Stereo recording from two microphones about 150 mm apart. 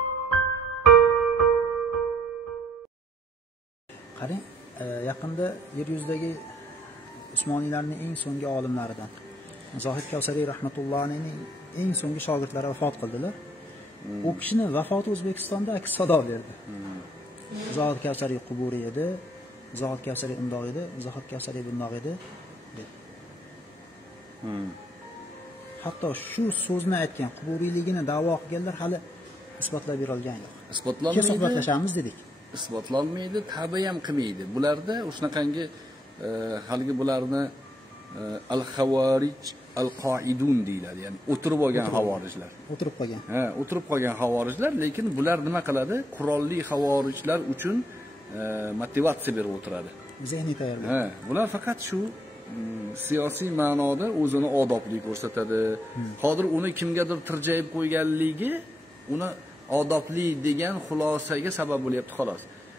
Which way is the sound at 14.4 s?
10° left (ahead or behind).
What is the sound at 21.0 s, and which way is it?
Speech, 15° left (ahead or behind).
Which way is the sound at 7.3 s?
15° left (ahead or behind).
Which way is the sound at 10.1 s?
10° left (ahead or behind).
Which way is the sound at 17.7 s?
10° left (ahead or behind).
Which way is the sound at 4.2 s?
15° left (ahead or behind).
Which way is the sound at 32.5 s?
30° right (ahead or behind).